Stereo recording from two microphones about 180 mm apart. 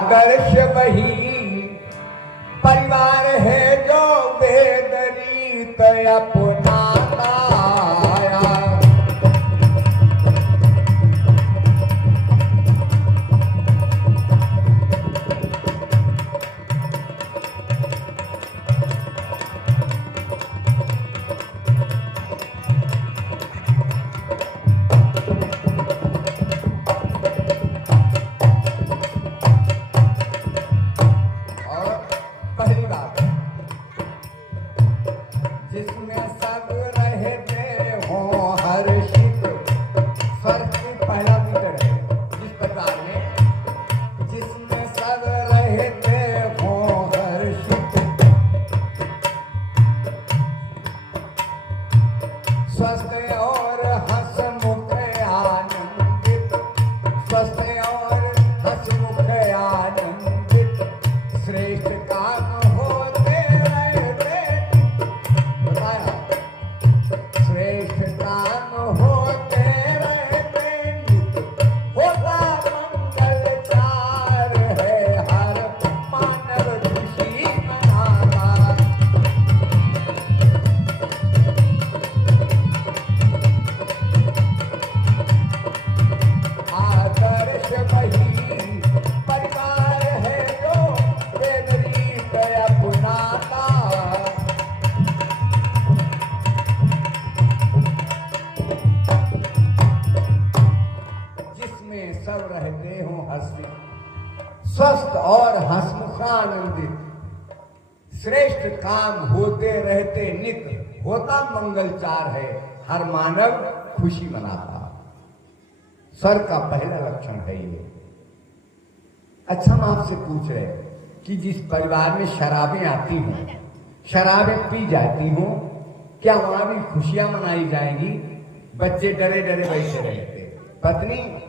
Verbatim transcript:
आदर्श वही परिवार है जो वेद रीत अपनाता आया। जिसमें सब रहते हो हर्षित, स्वर्ग की पहला मीटर है जिस प्रकार में जिसमें सब रहते हो हर्षित, स्वस्थ और हंसमुख आनंदित, स्वस्थ और हंसमुख आनंदित, श्रेष्ठ काम होते रहते, श्रेष्ठ काम होते रहते, होता मंगल चार है हर मानव खुशी मनाता। आदर्श वही परिवार है जो वेद रीत अपनाता। सब रहते हो हंसी, स्वस्थ और हंसमुखानंदित, श्रेष्ठ काम होते रहते नित्य, होता मंगलचार है हर मानव खुशी मनाता। स्वर्ग का पहला लक्षण है ये। अच्छा, हम आपसे पूछ रहे कि जिस परिवार में शराबें आती हों, शराबें पी जाती हों, क्या वहां भी खुशियां मनाई जाएंगी? बच्चे डरे डरे बैठे रहते, पत्नी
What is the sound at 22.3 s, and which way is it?
Music, 25° left (ahead or behind).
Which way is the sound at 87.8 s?
25° left (ahead or behind).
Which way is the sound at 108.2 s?
30° left (ahead or behind).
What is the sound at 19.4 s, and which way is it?
Music, 25° left (ahead or behind).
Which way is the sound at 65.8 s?
30° left (ahead or behind).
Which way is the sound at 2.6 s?
30° left (ahead or behind).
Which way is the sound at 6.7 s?
30° left (ahead or behind).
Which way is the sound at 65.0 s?
25° left (ahead or behind).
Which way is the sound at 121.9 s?
30° left (ahead or behind).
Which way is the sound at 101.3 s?
30° left (ahead or behind).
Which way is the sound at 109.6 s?
25° left (ahead or behind).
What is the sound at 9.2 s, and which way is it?
Music, 25° left (ahead or behind).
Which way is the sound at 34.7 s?
25° left (ahead or behind).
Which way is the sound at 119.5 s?
30° left (ahead or behind).